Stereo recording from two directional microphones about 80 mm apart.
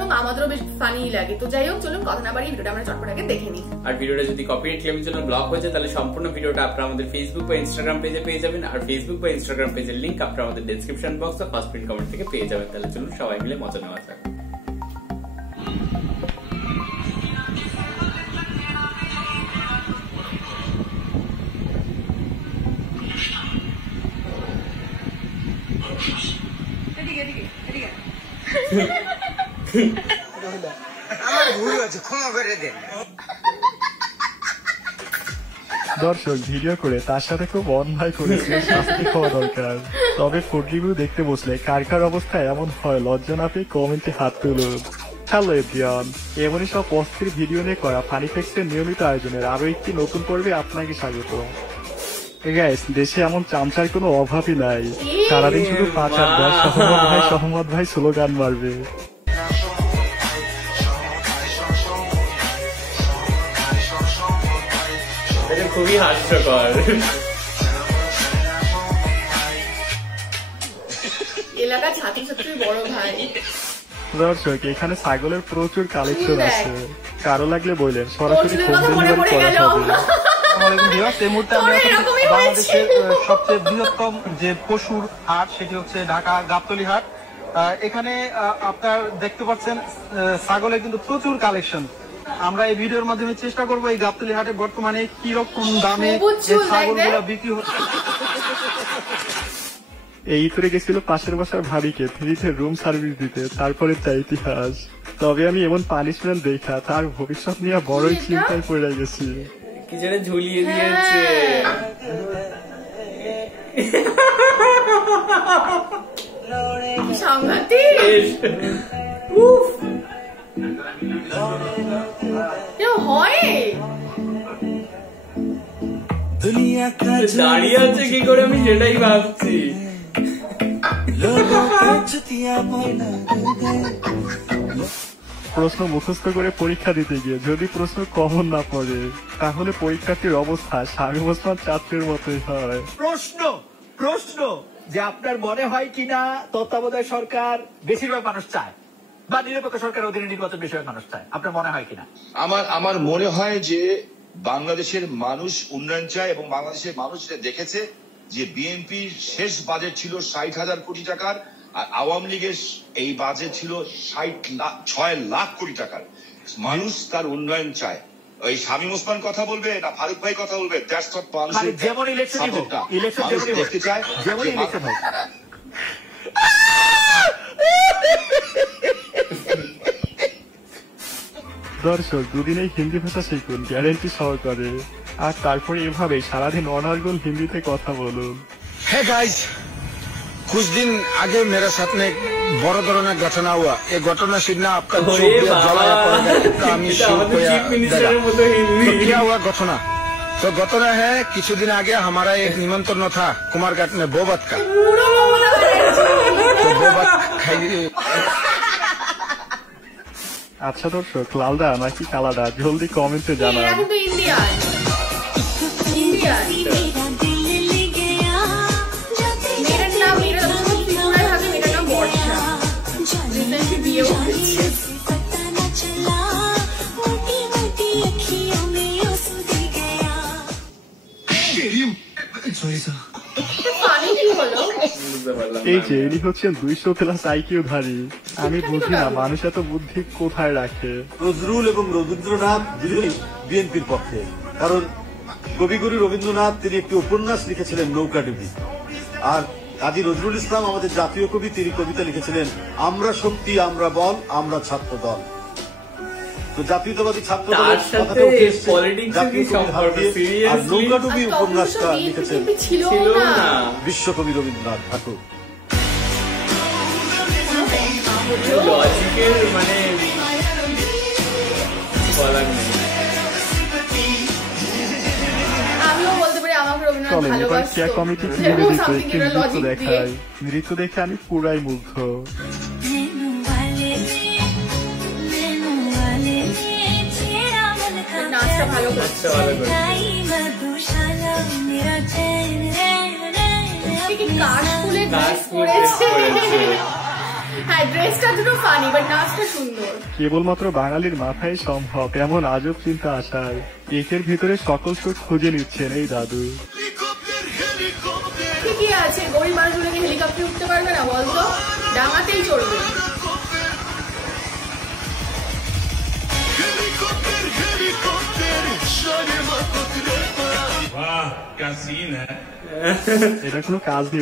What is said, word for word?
আমাদেরও বেশ ফানি লাগে। তো যাই হোক, চলুন কথা না বাড়িয়ে ভিডিওটা আমরা চটপট আগে দেখে নিই। আর ভিডিওটা যদি কপিরাইট ক্লেমের জন্য ব্লক হয়ে যায় তাহলে সম্পূর্ণ ভিডিওটা আপনারা আমাদের ফেসবুক বা ইনস্টাগ্রাম পেজে পেয়ে যাবেন। আর ফেসবুক বা ইনস্টাগ্রাম পেজের লিংক আপনারা আমাদের ডেসক্রিপশন বক্স বা ফার্স্ট প্রিন্ট কমেন্ট থেকে পেয়ে যাবেন। তাহলে চলুন সবাই মিলে মজা নেওয়া যাক। দর্শক ভিডিও করে তার সাথে খুব অন্যায় করেছে, শাস্তি খাওয়া দরকার। তবে ফুড রিভিউ দেখতে বসলে কার কার অবস্থা এমন হয় লজ্জা না পেয়ে কমেন্টে হাত তুলুন। হ্যালো এভরিওয়ান, এমনই সব অস্থির ভিডিও নিয়ে করা ফানি ফ্যাক্টসের নিয়মিত আয়োজনের আরো একটি নতুন পর্বে আপনাকে স্বাগত। গাইস, দেশে এমন চামচার কোনো অভাবই নাই, সারাদিন শুধু পাঁচ হাত দশ সহমত ভাই সহমত ভাই স্লোগান মারবে। খুবই হাস্যকর। এলাকা ছাত্র ছাত্রী বড় ভাই। দর্শক, এখানে ছাগলের প্রচুর কালেকশন আছে, কারো লাগলে বললেন সরাসরি হোম ডেলিভারি করা হবে। এই মুহূর্তে আমরা বাংলাদেশের সবচেয়ে বৃহত্তম যে পশুর হাট সেটি হচ্ছে ঢাকা গাবতলী হাট। এখানে আপনার দেখতে পাচ্ছেন ছাগলের কিন্তু প্রচুর কালেকশন। আমরা এই ভিডিওর মাধ্যমে চেষ্টা করবো এই গাবতলী হাটে বর্তমানে কি রকম দামে ছাগলগুলো বিক্রি হচ্ছে। এই তোরে গেছিল পাশের বাসার ভাবিকে ফ্রিতে রুম সার্ভিস দিতে, তারপরে তার ইতিহাস। তবে আমি এমন পানিশমেন্ট দেখা তার ভবিষ্যৎ নিয়ে বড়ই চিন্তায় পড়ে গেছি। কি যেন ঝুলিয়ে দিয়েছে। দাঁড়িয়ে আছে কি করে আমি সেটাই ভাবছি। প্রশ্ন মুখস্থ করে পরীক্ষা দিতে গিয়ে যদি প্রশ্ন কমন না পড়ে তাহলে পরীক্ষার্থীর অবস্থা শামীম ওসমান ছাত্রের মতোই হয়। প্রশ্ন প্রশ্ন যে আপনার মনে হয় কিনা তত্ত্বাবধায়ক সরকার বেশিরভাগ মানুষ চায় বা নিরপেক্ষ সরকার অধীনে নির্বাচন বেশিরভাগ মানুষ চায়, আপনার মনে হয় কিনা? আমার আমার মনে হয় যে বাংলাদেশের মানুষ উন্নয়ন চায় এবং বাংলাদেশের মানুষ দেখেছে যে বিএনপির শেষ বাজেট ছিল ষাট হাজার কোটি টাকার আর আওয়ামী লীগের এই বাজেট ছিল ষাট লাখ ছয় লাখ কোটি টাকার। মানুষ তার উন্নয়ন চায়। ওই শামীম ওসমান কথা বলবে না ফারুক ভাই কথা বলবে, দ্যাটস নট পলিসি। যেমন ইলেকশন হোক, ইলেকশন যেমন দেখতে চায়, যেমন ইলেকশন হোক। দর্শক দুদিনেই হিন্দি ভাষা শিখুন গ্যারেন্টি সহকারে, আর তারপরে এভাবে সারাদিন অনার্গল হিন্দিতে কথা বলুন। Hey guys, कुछ दिन आगे मेरे साथ में बड़ा धरনের घटना हुआ। ये घटना सुनना आपका चोख जलाया पड़ेगा, इसका আমি শুরু করে तो क्या हुआ घटना? तो घटना है कुछ दिन आगे हमारा एक निमंत्रण था कुमारघाट में बोबत का। तो बोबत खाई। अच्छा दर्शक लालदा नाकि कालादा जल्दी कमेंटे জানান। আমি তো ইন্ডিয়ান ইন্ডিয়ান मेरा नाम मेरा नाम है हाथे मेरा नाम वर्षा रिसेंटली बीए हुआ सॉरी सर পানি কি হলো? এই যে ইনি হচ্ছেন দুইশো প্লাস আইকিউ ধারী। আমি বুঝি না মানুষ এত বুদ্ধি কোথায় রাখে। নজরুল এবং রবীন্দ্রনাথ দুজনেই বিএনপির পক্ষে, কারণ কবিগুরু রবীন্দ্রনাথ তিনি একটি উপন্যাস লিখেছিলেন নৌকাডুবি, আর কাজী নজরুল ইসলাম আমাদের জাতীয় কবি তিনি কবিতা লিখেছিলেন আমরা শক্তি আমরা বল আমরা ছাত্র দল। তো জাতীয়তাবাদী ছাত্র দলের কথাটা উঠে এসেছে আর নৌকাডুবি উপন্যাসটা লিখেছেন বিশ্বকবি রবীন্দ্রনাথ ঠাকুর। মানে নৃত্য দেখে আমি পুরাই মুগ্ধ। কেবলমাত্র বাঙালির মাথায় সম্ভব এমন আজব চিন্তা আসায় একের ভিতরে সকল সুখ খুঁজে নিচ্ছেন এই দাদু। ঠিকই আছে, গরিব মানুষগুলো কি হেলিকপ্টারে উঠতে পারবে না বলতো? ডাঙাতেই চড়বে। এটা কোনো কাজ নেই।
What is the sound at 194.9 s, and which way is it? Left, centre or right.
Speech, left.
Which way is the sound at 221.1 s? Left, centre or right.
Right.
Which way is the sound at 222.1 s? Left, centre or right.
Centre.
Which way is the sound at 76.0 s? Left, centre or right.
Centre.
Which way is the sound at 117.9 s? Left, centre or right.
Left.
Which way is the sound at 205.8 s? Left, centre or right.
Left.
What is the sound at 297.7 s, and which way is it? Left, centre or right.
A woman's voice, centre.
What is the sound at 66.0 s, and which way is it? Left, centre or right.
Mantra, left.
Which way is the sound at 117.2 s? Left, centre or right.
Right.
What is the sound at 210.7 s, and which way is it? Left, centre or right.
Speech, centre.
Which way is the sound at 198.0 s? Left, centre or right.
Centre.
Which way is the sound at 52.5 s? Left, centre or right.
Centre.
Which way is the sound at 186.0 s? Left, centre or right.
Centre.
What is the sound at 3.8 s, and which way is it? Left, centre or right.
A man's voice, left.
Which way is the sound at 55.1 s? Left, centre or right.
Centre.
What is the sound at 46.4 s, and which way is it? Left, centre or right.
Speech, centre.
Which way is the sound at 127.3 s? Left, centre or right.
Left.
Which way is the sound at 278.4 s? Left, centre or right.
Centre.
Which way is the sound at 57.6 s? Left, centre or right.
Centre.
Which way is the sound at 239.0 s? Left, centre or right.
Centre.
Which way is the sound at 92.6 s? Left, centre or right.
Centre.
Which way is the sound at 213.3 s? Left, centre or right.
Centre.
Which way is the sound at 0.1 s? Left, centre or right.
Right.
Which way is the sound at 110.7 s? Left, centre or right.
Centre.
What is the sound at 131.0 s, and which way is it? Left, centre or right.
Music, left.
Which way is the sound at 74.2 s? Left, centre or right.
Centre.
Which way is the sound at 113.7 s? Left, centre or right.
Left.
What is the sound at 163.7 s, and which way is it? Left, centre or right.
Speech, centre.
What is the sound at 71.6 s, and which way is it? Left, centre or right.
A woman's voice, right.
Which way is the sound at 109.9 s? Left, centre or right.
Left.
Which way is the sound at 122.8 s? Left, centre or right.
Right.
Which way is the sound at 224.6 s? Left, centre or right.
Centre.